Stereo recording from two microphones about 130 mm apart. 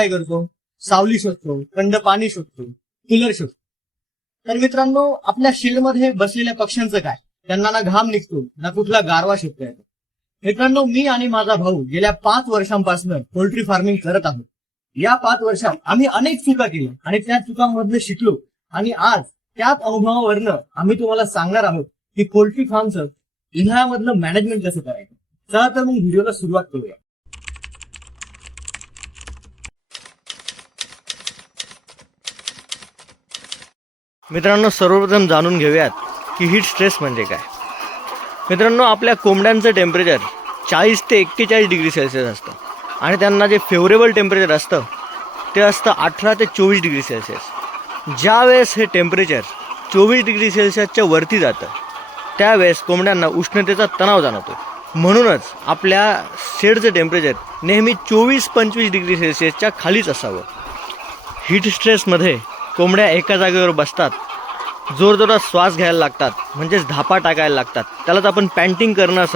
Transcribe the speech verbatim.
काय करतो, सावली शोधतो, थंड पाणी शोधतो, कूलर शोधतो. तर मित्रांनो, आपल्या शेडमध्ये बसलेल्या पक्ष्यांचं काय, त्यांना ना घाम निघतो ना कुठला गारवा शोधता येतो. मित्रांनो, मी आणि माझा भाऊ गेल्या पाच वर्षांपासून पोल्ट्री फार्मिंग करत आहोत. या पाच वर्षात आम्ही अनेक चुका केल्या आणि त्या चुकांमधनं शिकलो आणि आज त्याच अनुभवावरनं आम्ही तुम्हाला सांगणार आहोत की पोल्ट्री फार्मचं उन्हाळ्यामधलं मॅनेजमेंट कसं करायचं. चला तर मग व्हिडिओला सुरुवात करूया. मित्रांनो, सर्वप्रथम जाणून घेऊयात की हीट स्ट्रेस म्हणजे काय. मित्रांनो, आपल्या कोंबड्यांचं टेम्परेचर चाळीस ते एक्केचाळीस डिग्री सेल्सिअस असतं आणि त्यांना जे फेवरेबल टेम्परेचर असतं ते असतं अठरा ते चोवीस डिग्री सेल्सिअस. ज्या वेळेस हे टेम्परेचर चोवीस डिग्री सेल्सिअसच्या वरती जातं त्यावेळेस कोंबड्यांना उष्णतेचा तणाव जाणवतो. म्हणूनच आपल्या शेडचं टेम्परेचर नेहमी चोवीस पंचवीस डिग्री सेल्सिअसच्या खालीच असावं. हीट स्ट्रेसमध्ये कोंबड्या एका जागेवर बसतात, जोरजोरात श्वास घ्यायला लागतात, म्हणजेच धापा टाकायला लागतात. त्यालाच आपण पॅन्टिंग करणं असं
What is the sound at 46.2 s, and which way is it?
Speech, 20° left (ahead or behind).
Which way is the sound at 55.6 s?
10° left (ahead or behind).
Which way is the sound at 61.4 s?
5° left (ahead or behind).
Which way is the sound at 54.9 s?
25° left (ahead or behind).